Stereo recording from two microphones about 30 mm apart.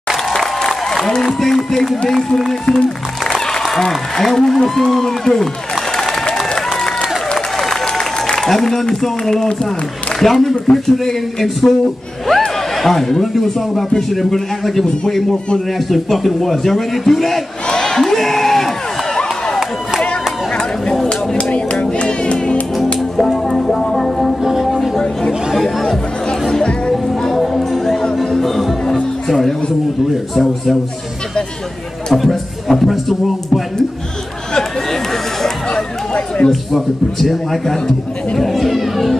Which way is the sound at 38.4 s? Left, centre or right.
Centre.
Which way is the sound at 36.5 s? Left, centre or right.
Centre.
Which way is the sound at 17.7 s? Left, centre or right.
Centre.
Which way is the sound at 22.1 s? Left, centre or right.
Left.